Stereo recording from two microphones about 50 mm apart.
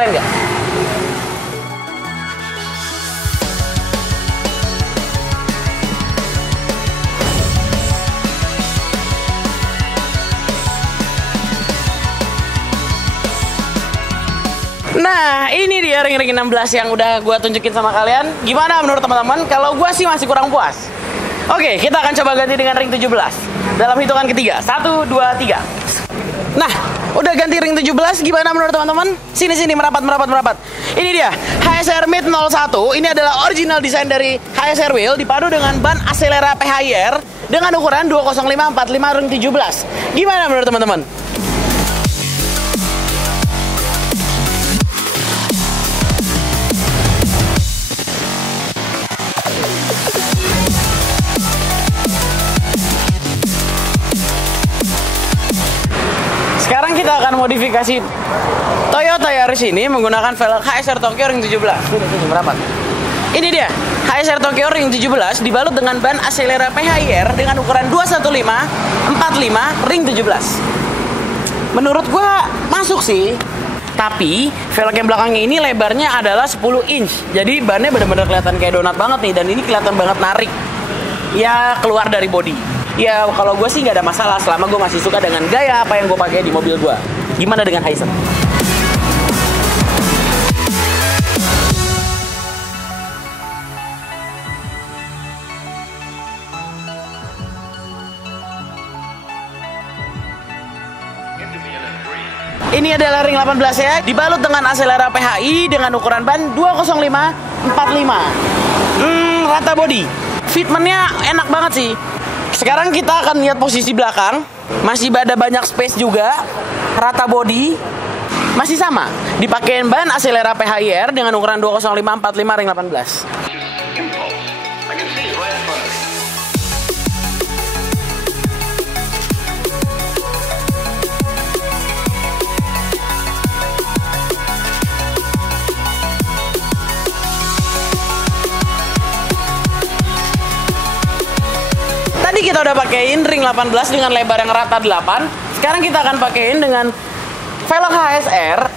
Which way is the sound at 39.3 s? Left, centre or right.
Right.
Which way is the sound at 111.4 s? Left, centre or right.
Centre.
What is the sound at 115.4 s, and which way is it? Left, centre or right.
A man's voice, right.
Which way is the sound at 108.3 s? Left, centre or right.
Right.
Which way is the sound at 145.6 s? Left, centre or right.
Right.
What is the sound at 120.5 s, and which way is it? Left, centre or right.
Speech, right.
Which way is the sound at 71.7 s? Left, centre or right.
Centre.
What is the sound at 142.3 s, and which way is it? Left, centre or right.
Speech, centre.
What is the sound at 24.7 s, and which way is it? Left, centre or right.
A man's voice, left.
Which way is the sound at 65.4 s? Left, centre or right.
Centre.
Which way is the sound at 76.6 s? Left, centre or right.
Right.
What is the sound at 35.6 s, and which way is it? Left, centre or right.
Speech, centre.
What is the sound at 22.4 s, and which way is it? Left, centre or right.
A man's voice, left.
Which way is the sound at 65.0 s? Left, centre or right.
Centre.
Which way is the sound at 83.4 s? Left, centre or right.
Left.